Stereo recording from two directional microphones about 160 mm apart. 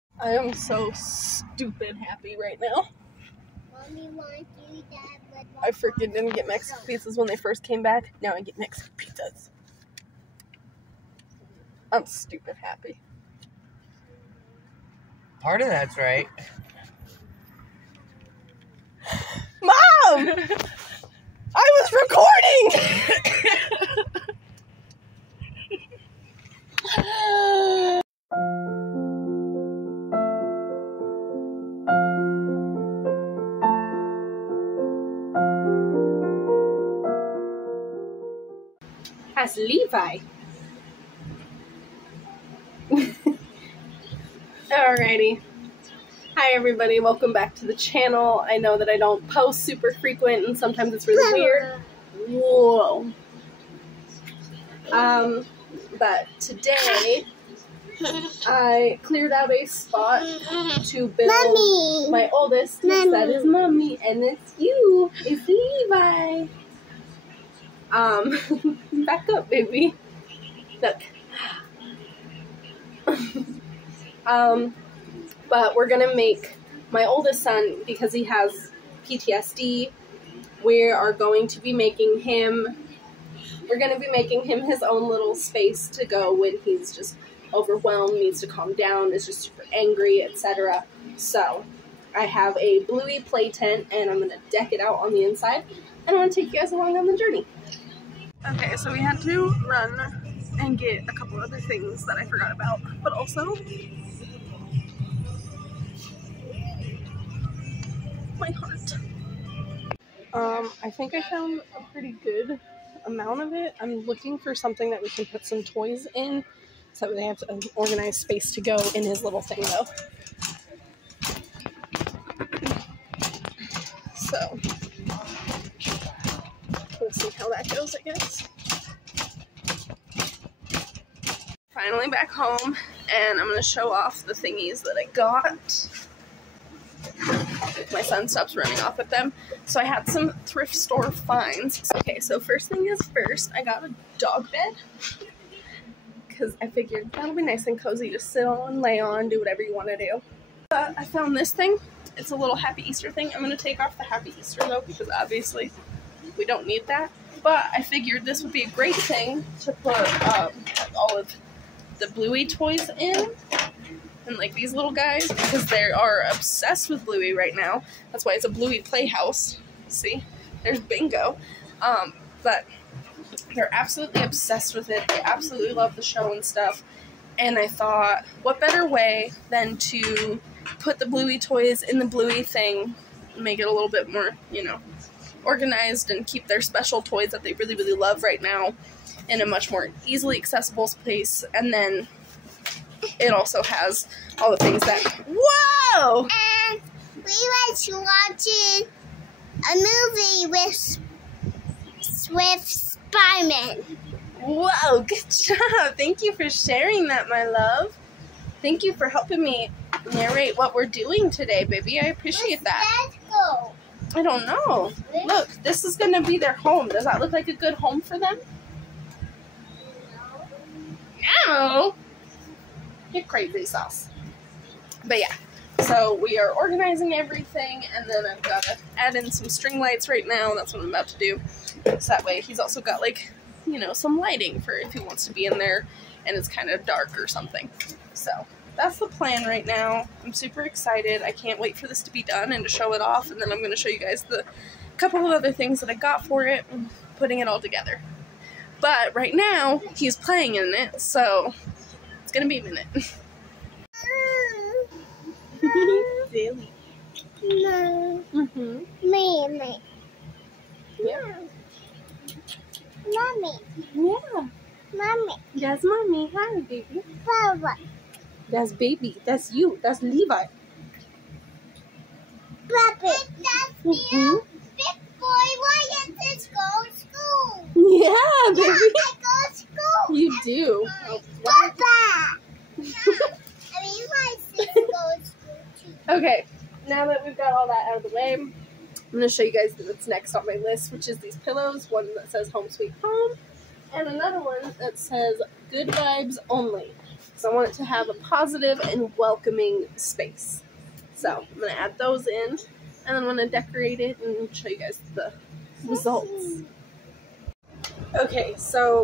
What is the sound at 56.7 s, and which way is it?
A woman's voice, 5° left (ahead or behind).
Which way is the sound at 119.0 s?
25° right (ahead or behind).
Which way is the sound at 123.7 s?
Centre (ahead or behind).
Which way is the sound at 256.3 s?
5° left (ahead or behind).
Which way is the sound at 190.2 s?
15° right (ahead or behind).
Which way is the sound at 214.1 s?
10° right (ahead or behind).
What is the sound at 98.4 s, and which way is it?
Speech, 5° right (ahead or behind).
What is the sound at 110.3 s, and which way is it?
Speech, 5° left (ahead or behind).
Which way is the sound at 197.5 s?
15° right (ahead or behind).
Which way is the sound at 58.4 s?
30° right (ahead or behind).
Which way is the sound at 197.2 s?
25° right (ahead or behind).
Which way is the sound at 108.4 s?
35° right (ahead or behind).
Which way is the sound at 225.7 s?
20° right (ahead or behind).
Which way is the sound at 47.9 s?
5° left (ahead or behind).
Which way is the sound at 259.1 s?
30° left (ahead or behind).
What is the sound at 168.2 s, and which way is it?
Speech, 35° right (ahead or behind).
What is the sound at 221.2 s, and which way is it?
A woman's voice, 10° right (ahead or behind).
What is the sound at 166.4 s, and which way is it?
A woman's voice, 5° right (ahead or behind).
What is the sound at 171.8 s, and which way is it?
Speech, 5° right (ahead or behind).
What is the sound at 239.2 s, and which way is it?
Speech, 15° right (ahead or behind).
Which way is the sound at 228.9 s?
5° right (ahead or behind).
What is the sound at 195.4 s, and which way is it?
Speech, 10° right (ahead or behind).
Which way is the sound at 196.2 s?
60° right (ahead or behind).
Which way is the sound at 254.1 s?
90° left.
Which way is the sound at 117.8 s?
15° right (ahead or behind).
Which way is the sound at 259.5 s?
15° left (ahead or behind).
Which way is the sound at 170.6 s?
40° right (ahead or behind).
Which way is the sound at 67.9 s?
Centre (ahead or behind).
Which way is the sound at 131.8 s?
10° right (ahead or behind).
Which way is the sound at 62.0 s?
25° right (ahead or behind).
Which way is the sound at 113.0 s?
15° right (ahead or behind).